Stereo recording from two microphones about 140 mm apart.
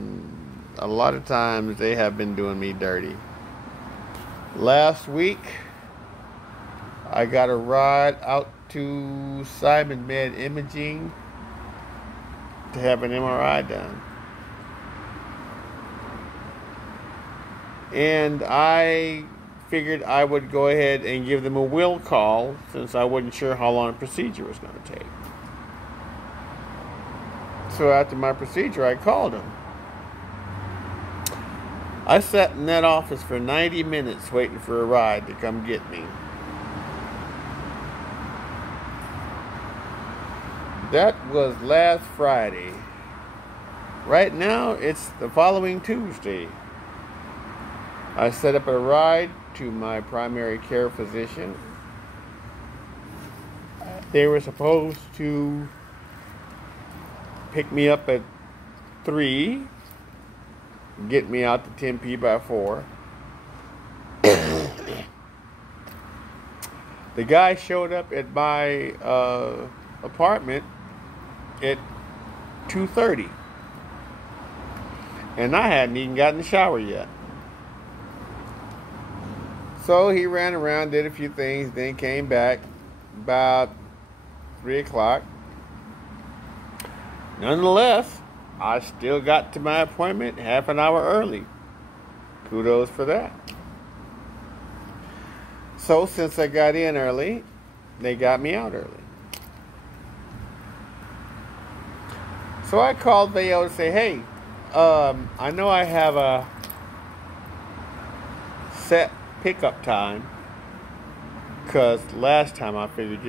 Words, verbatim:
a lot of times they have been doing me dirty. Last week, I got a ride out to Simon Med Imaging to have an M R I done. And I figured I would go ahead and give them a will call since I wasn't sure how long the procedure was going to take. So after my procedure, I called them. I sat in that office for ninety minutes waiting for a ride to come get me. That was last Friday. Right now, it's the following Tuesday. I set up a ride to my primary care physician. They were supposed to pick me up at three, get me out to Tempe by four. The guy showed up at my uh, apartment at two thirty, and I hadn't even gotten in the shower yet. So he ran around, did a few things, then came back about three o'clock. Nonetheless, I still got to my appointment half an hour early. Kudos for that. So since I got in early, they got me out early. So I called Vail to say, hey, um, I know I have a set pickup time, because last time I figured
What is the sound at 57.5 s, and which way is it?
Speech, centre (ahead or behind).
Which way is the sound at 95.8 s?
Centre (ahead or behind).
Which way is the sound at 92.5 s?
5° right (ahead or behind).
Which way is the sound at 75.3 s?
5° right (ahead or behind).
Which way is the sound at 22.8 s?
Centre (ahead or behind).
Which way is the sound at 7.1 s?
Centre (ahead or behind).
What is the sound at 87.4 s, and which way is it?
A man's voice, 5° right (ahead or behind).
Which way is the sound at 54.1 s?
5° left (ahead or behind).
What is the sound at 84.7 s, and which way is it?
Speech, 5° right (ahead or behind).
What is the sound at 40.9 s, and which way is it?
Speech, 5° left (ahead or behind).